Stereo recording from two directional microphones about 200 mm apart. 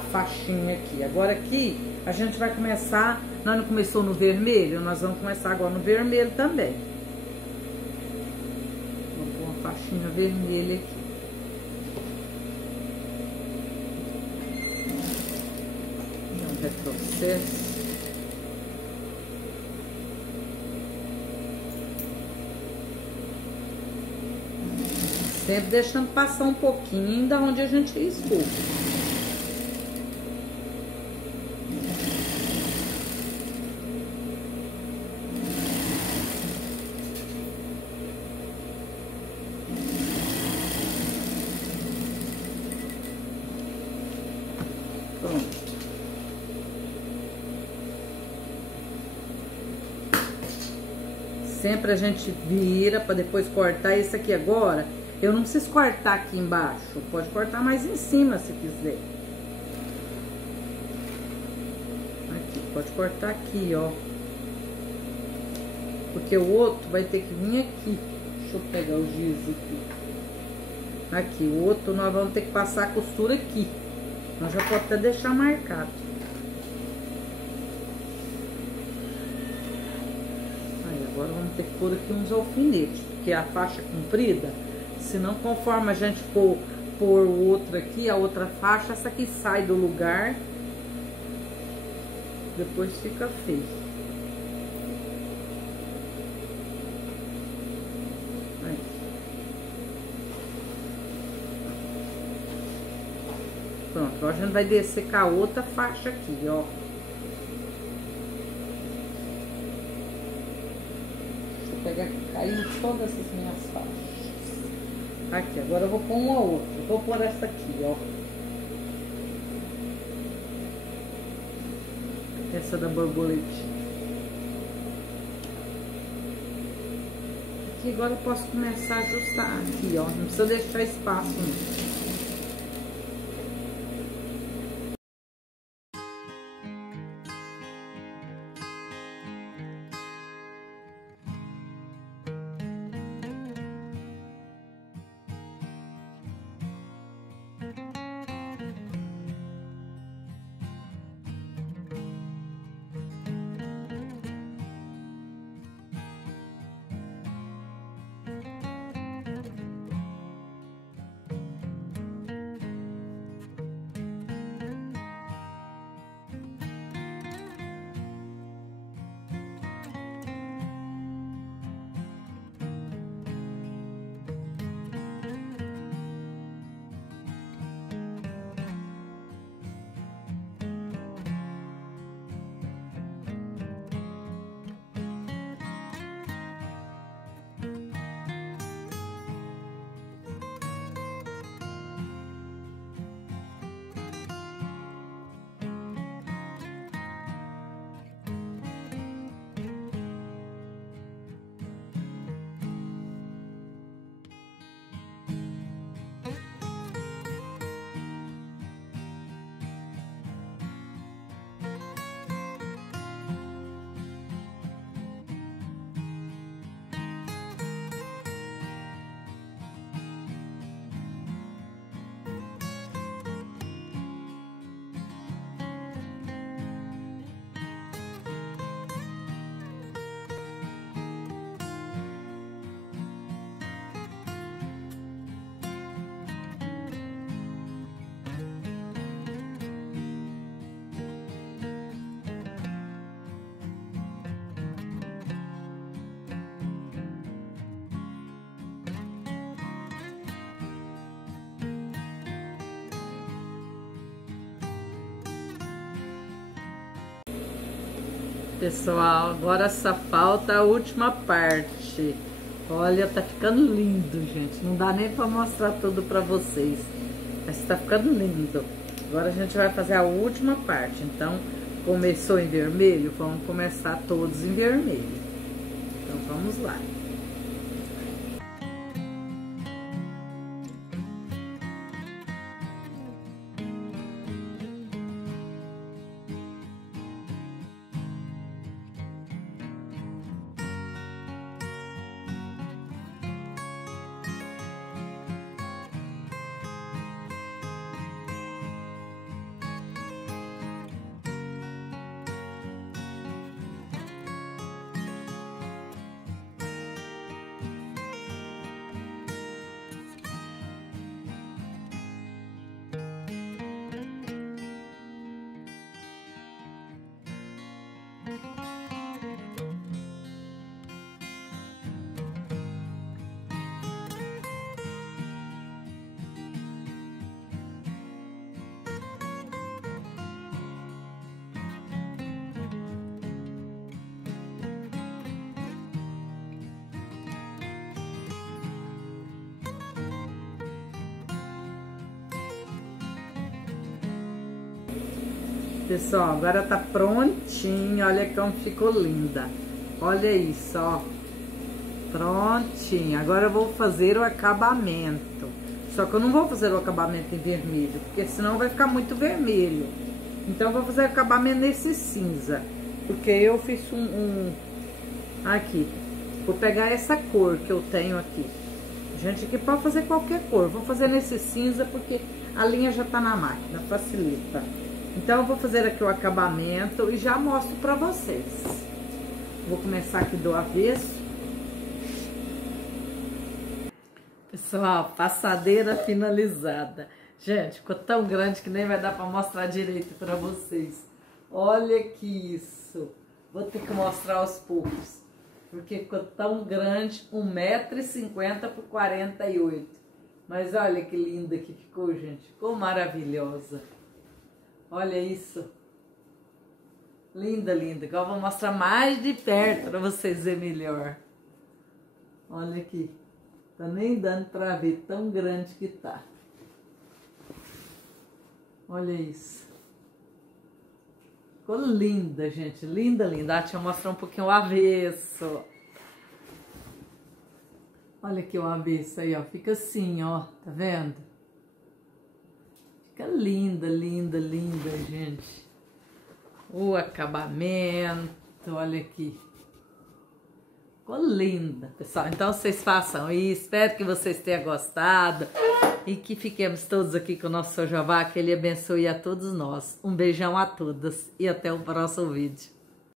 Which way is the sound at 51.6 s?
15° left (ahead or behind).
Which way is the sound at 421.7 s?
10° right (ahead or behind).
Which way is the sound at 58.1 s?
15° left (ahead or behind).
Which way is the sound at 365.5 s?
15° left (ahead or behind).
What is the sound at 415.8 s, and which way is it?
Speech, 15° right (ahead or behind).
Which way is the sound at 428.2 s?
15° right (ahead or behind).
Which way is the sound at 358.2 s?
15° left (ahead or behind).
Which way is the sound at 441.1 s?
5° right (ahead or behind).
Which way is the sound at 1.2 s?
15° left (ahead or behind).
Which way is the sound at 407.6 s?
Centre (ahead or behind).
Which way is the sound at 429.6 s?
15° right (ahead or behind).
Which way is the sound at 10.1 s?
15° left (ahead or behind).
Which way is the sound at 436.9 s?
5° right (ahead or behind).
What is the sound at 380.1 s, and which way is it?
Speech, 15° left (ahead or behind).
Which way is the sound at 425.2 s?
10° right (ahead or behind).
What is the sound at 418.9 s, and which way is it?
Speech, 15° right (ahead or behind).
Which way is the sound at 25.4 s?
20° left (ahead or behind).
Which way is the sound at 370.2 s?
15° left (ahead or behind).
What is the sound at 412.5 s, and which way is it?
Speech, 15° right (ahead or behind).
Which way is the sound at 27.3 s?
15° left (ahead or behind).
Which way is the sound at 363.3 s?
10° left (ahead or behind).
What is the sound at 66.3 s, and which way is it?
A woman's voice, 15° left (ahead or behind).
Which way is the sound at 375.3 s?
15° left (ahead or behind).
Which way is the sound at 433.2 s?
10° right (ahead or behind).